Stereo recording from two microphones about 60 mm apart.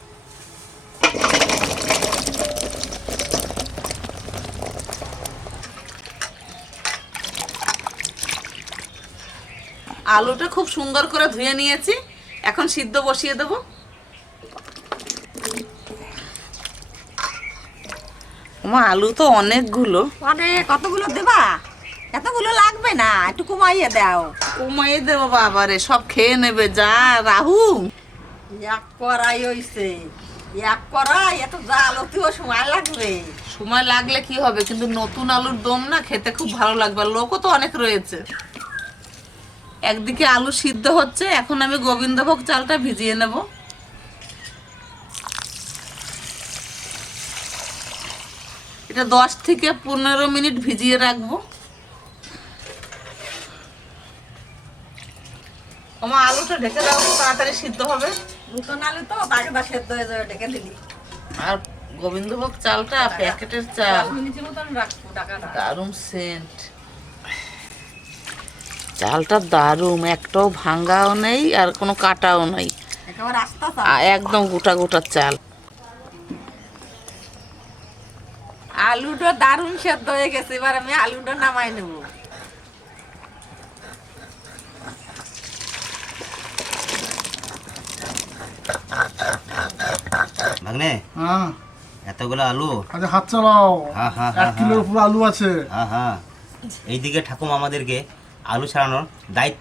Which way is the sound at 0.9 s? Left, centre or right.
Centre.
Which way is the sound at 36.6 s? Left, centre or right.
Centre.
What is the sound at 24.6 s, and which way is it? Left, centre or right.
Speech, right.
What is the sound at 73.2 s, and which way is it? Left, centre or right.
A woman's voice, left.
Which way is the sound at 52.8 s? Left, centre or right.
Centre.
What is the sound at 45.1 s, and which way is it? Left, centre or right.
Trickle, centre.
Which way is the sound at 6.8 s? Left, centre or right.
Centre.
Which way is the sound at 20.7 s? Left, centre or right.
Centre.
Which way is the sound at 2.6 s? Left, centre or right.
Centre.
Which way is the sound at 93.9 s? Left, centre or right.
Centre.